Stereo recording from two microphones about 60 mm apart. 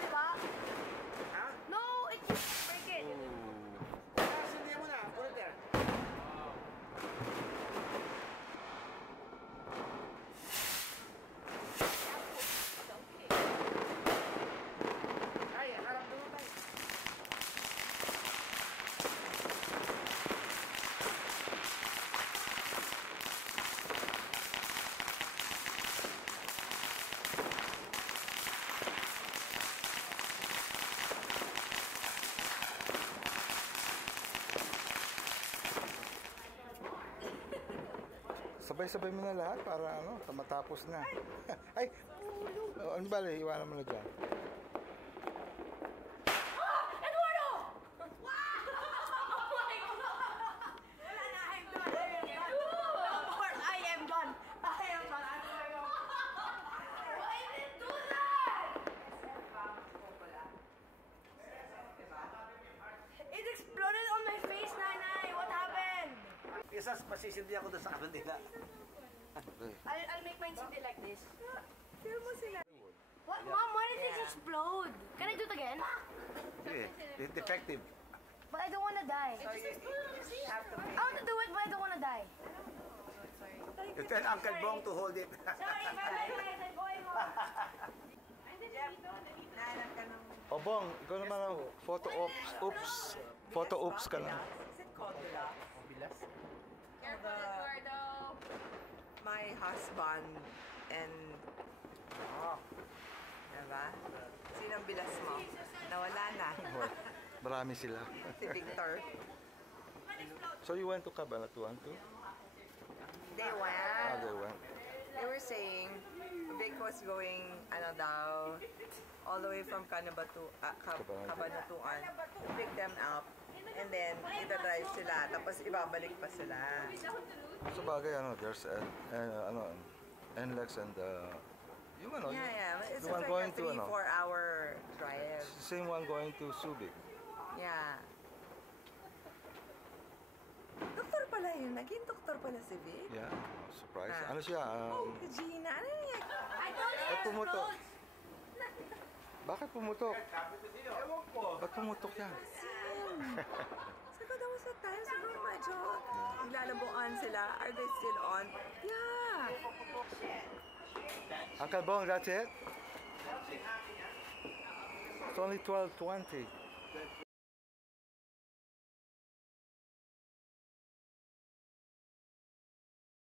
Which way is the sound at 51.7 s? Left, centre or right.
Right.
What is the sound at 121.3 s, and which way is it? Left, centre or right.
Speech, left.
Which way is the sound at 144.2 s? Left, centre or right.
Centre.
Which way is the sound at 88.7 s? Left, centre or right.
Left.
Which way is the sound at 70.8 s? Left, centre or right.
Right.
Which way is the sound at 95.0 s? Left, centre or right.
Left.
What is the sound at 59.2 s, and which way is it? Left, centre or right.
Clip-clop, right.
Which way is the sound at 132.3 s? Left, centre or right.
Left.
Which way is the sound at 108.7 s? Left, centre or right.
Left.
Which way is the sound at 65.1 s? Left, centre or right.
Centre.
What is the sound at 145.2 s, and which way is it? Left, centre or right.
Speech, left.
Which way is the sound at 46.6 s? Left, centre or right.
Centre.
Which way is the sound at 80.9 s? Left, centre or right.
Right.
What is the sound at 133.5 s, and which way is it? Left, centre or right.
Speech, left.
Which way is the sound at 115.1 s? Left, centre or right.
Left.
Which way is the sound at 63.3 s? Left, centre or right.
Right.